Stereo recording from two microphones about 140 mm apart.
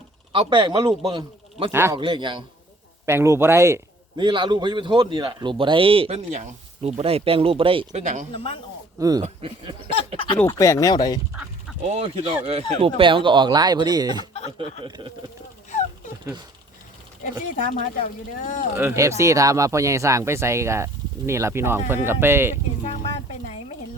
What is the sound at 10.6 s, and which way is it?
Speech, 25° left (ahead or behind).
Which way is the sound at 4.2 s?
35° right (ahead or behind).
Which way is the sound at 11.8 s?
50° right (ahead or behind).